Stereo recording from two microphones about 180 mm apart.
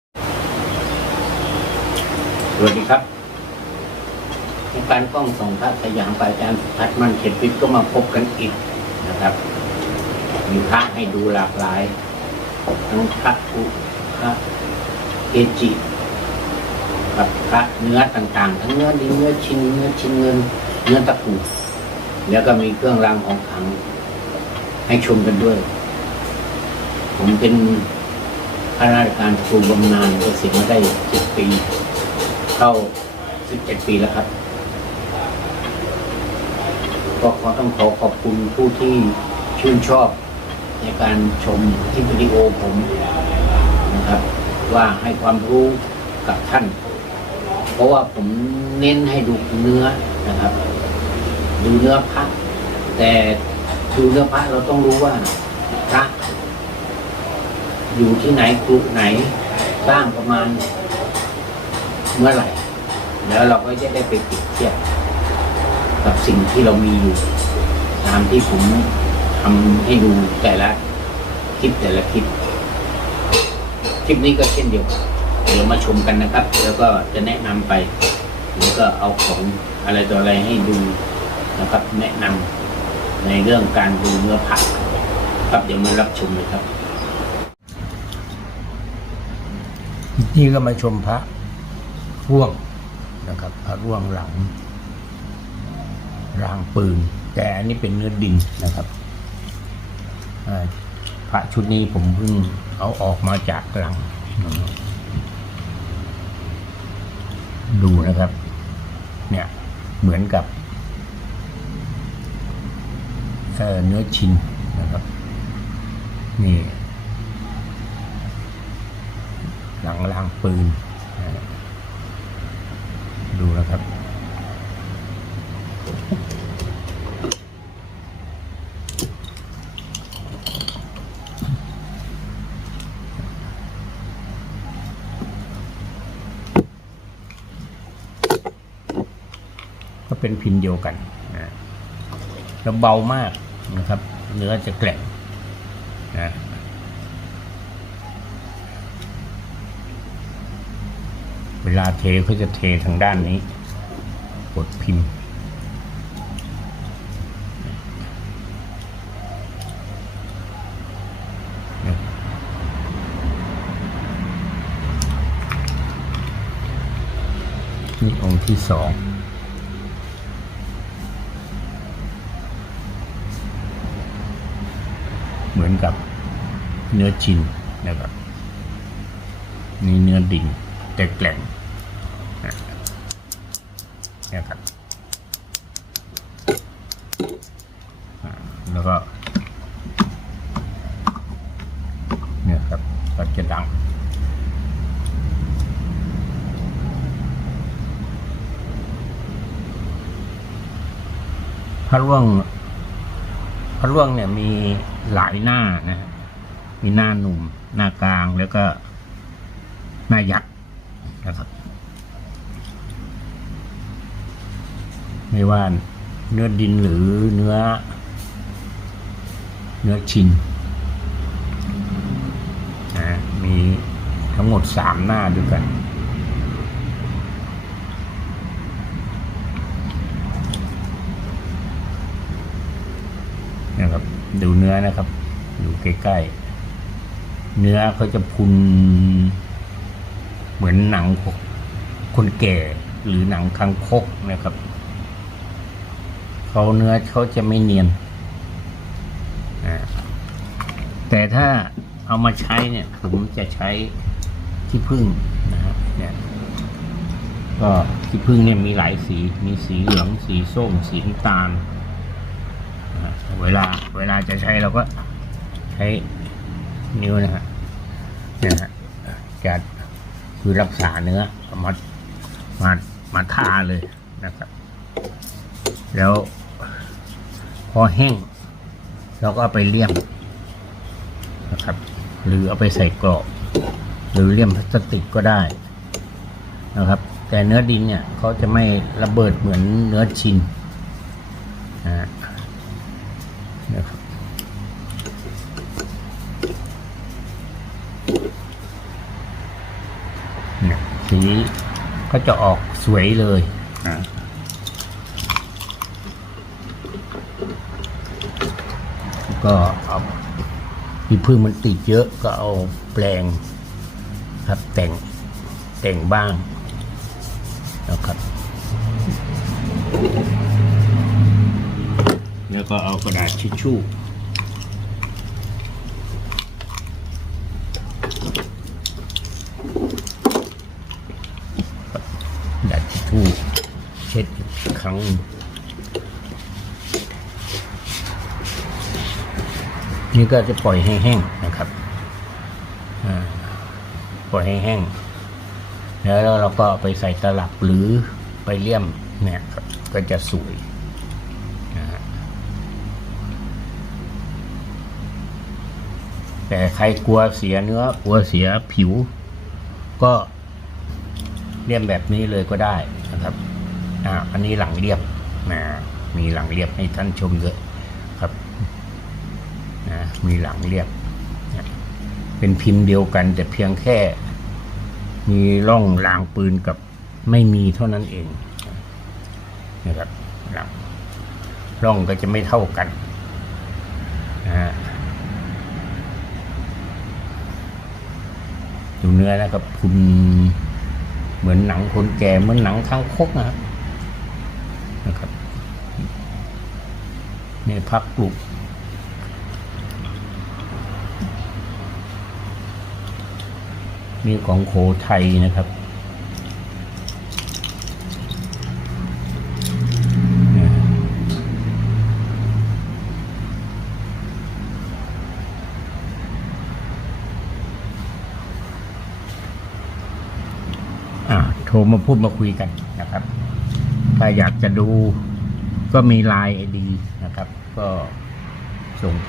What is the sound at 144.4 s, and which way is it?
Speech, 15° left (ahead or behind).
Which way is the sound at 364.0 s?
10° left (ahead or behind).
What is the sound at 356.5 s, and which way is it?
Speech, 5° left (ahead or behind).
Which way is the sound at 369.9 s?
10° left (ahead or behind).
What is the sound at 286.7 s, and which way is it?
Speech, 20° left (ahead or behind).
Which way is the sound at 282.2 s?
20° left (ahead or behind).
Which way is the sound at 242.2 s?
15° left (ahead or behind).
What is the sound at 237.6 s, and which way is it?
Speech, 10° left (ahead or behind).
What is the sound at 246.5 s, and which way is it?
Speech, 10° left (ahead or behind).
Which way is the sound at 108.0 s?
20° left (ahead or behind).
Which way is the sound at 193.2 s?
15° left (ahead or behind).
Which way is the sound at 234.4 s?
10° left (ahead or behind).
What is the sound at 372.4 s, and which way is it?
Speech, 10° left (ahead or behind).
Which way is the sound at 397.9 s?
10° left (ahead or behind).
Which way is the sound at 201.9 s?
15° left (ahead or behind).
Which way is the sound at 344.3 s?
10° left (ahead or behind).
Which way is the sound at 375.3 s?
15° left (ahead or behind).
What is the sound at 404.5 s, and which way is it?
Speech, 10° left (ahead or behind).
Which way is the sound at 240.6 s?
15° left (ahead or behind).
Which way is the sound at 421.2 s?
15° left (ahead or behind).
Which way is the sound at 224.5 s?
15° left (ahead or behind).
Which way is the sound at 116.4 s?
15° left (ahead or behind).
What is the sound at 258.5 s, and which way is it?
Speech, 25° left (ahead or behind).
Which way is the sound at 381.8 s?
10° left (ahead or behind).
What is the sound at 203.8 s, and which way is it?
Speech, 15° left (ahead or behind).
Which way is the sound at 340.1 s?
10° left (ahead or behind).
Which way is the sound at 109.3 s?
15° left (ahead or behind).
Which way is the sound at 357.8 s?
15° left (ahead or behind).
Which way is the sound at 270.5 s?
20° left (ahead or behind).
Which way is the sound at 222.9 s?
10° left (ahead or behind).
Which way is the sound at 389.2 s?
10° left (ahead or behind).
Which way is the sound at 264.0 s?
20° left (ahead or behind).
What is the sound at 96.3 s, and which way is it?
Speech, 15° left (ahead or behind).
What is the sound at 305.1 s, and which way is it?
Chewing, 30° left (ahead or behind).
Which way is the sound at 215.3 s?
10° left (ahead or behind).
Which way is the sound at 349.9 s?
15° left (ahead or behind).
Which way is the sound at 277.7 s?
20° left (ahead or behind).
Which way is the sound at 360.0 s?
15° left (ahead or behind).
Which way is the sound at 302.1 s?
10° left (ahead or behind).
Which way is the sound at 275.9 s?
20° left (ahead or behind).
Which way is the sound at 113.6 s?
15° left (ahead or behind).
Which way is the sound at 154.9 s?
10° left (ahead or behind).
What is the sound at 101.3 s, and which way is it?
Speech, 20° left (ahead or behind).